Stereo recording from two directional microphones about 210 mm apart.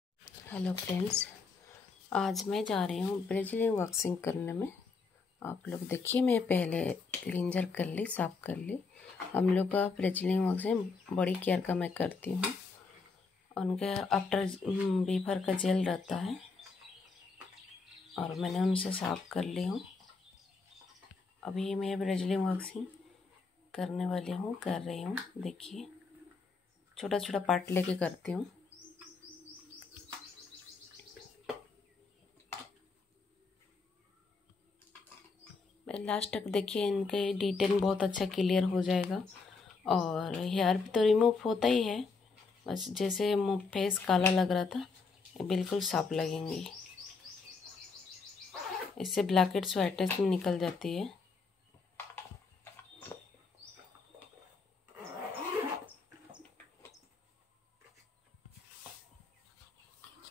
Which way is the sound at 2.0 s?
Centre (ahead or behind).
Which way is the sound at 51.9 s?
10° left (ahead or behind).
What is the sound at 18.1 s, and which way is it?
Speech, centre (ahead or behind).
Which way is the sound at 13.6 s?
5° left (ahead or behind).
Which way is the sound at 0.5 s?
5° left (ahead or behind).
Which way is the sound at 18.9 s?
5° left (ahead or behind).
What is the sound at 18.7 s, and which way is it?
Speech, 25° left (ahead or behind).